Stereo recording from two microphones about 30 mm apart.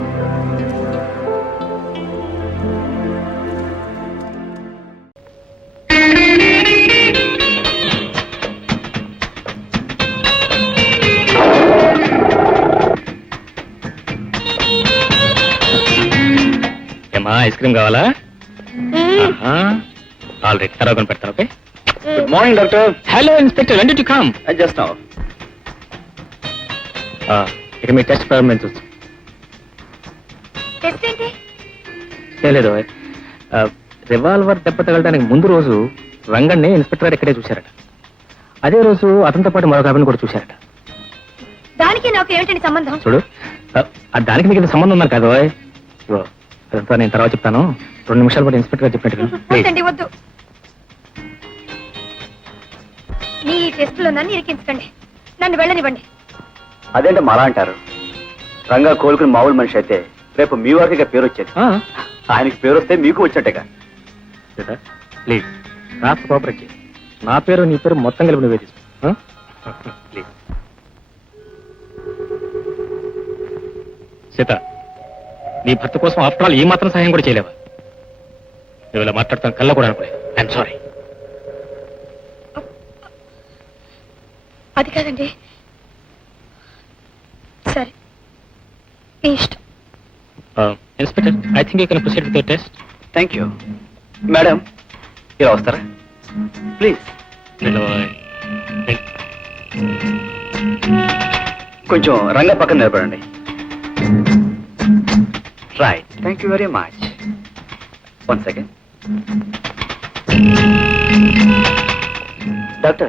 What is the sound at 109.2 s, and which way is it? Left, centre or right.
Music, left.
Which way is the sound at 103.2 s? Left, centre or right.
Left.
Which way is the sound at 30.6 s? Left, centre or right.
Left.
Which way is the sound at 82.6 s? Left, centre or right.
Left.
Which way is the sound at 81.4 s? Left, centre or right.
Centre.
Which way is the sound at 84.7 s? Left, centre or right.
Left.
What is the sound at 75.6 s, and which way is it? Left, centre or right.
A man's voice, left.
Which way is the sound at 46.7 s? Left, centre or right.
Left.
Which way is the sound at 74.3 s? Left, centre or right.
Left.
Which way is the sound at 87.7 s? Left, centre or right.
Left.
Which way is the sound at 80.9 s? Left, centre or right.
Centre.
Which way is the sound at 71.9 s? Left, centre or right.
Centre.